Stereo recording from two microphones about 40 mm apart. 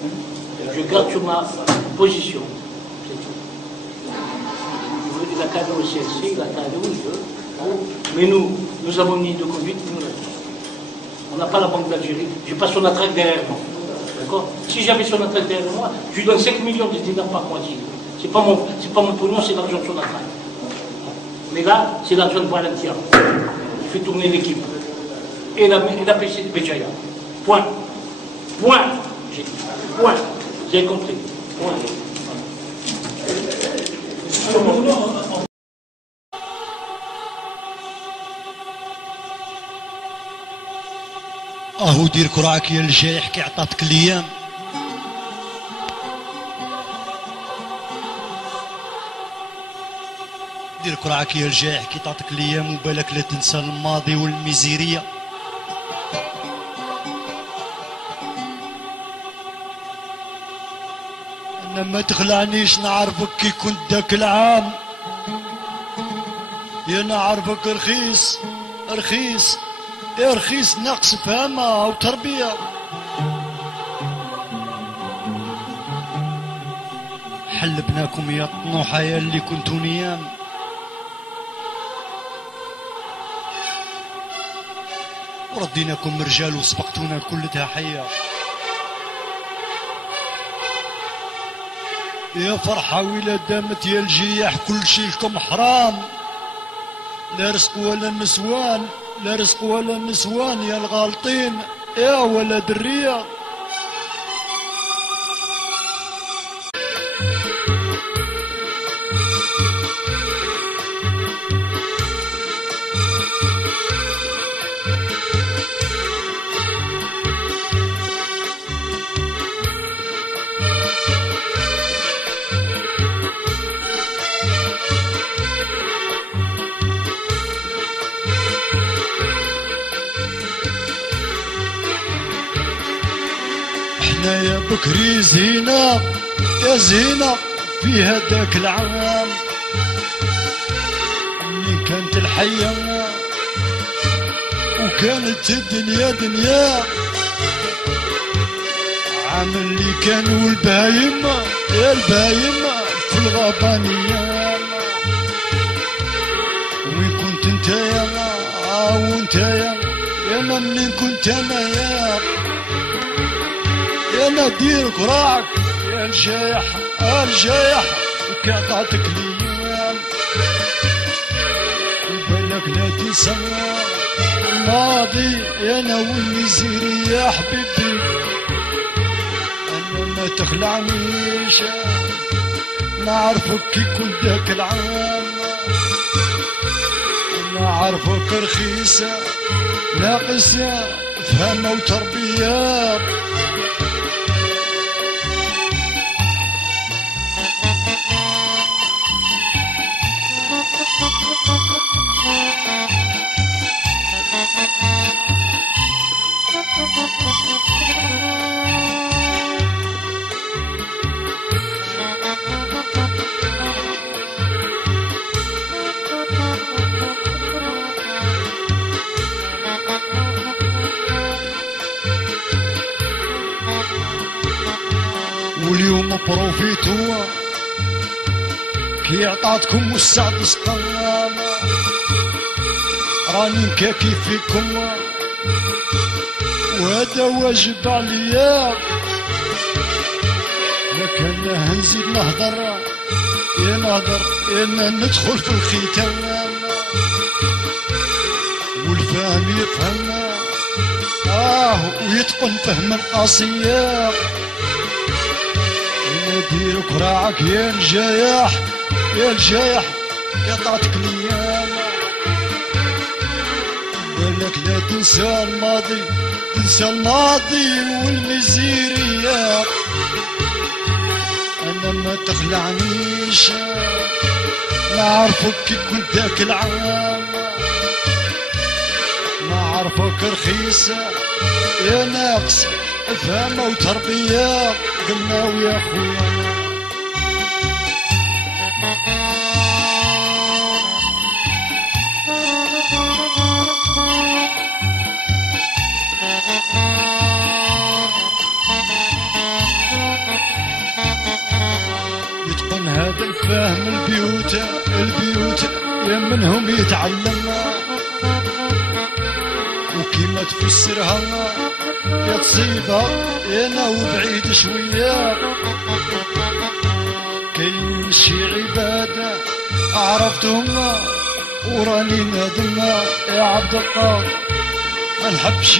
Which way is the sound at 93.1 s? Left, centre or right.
Right.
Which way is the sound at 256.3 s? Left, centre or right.
Right.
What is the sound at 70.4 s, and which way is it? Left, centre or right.
A man's voice, right.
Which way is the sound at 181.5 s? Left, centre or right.
Right.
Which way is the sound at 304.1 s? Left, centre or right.
Right.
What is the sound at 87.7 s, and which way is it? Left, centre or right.
Music, right.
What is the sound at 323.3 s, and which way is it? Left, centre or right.
Music, right.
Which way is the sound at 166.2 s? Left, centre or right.
Right.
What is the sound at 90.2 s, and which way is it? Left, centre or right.
Music, right.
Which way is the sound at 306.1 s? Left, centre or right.
Right.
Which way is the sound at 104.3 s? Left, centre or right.
Right.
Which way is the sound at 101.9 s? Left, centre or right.
Right.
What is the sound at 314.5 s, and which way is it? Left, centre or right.
Music, right.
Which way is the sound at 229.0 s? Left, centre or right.
Right.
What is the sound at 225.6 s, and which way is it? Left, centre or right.
Music, right.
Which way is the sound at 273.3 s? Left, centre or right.
Centre.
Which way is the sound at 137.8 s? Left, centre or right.
Right.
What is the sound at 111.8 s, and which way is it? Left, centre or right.
Music, right.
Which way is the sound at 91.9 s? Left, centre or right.
Right.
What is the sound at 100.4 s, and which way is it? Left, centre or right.
A man's voice, right.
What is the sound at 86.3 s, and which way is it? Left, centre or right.
A man's voice, right.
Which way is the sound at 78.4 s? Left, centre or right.
Right.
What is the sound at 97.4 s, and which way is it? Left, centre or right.
A man's voice, right.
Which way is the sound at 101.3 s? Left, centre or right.
Centre.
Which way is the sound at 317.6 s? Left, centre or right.
Right.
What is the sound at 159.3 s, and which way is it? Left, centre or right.
Music, right.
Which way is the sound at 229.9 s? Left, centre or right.
Right.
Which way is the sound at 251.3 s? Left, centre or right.
Right.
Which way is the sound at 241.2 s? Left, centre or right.
Right.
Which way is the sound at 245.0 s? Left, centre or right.
Right.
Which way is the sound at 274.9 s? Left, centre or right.
Right.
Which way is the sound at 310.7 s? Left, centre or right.
Right.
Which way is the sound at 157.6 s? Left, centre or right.
Right.